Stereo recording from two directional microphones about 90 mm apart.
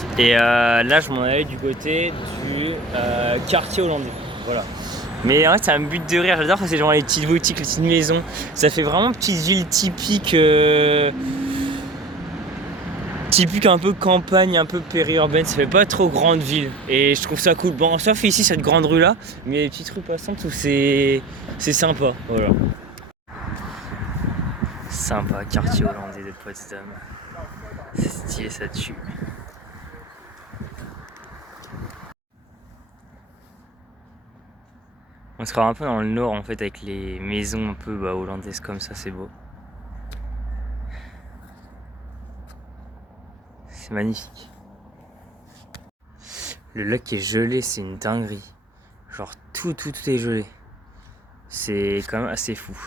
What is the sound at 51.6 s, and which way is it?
Speech, 25° right (ahead or behind).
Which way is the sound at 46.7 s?
35° right (ahead or behind).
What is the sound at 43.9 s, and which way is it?
Speech, 10° right (ahead or behind).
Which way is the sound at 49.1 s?
20° right (ahead or behind).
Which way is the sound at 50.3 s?
35° right (ahead or behind).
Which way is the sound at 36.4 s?
5° right (ahead or behind).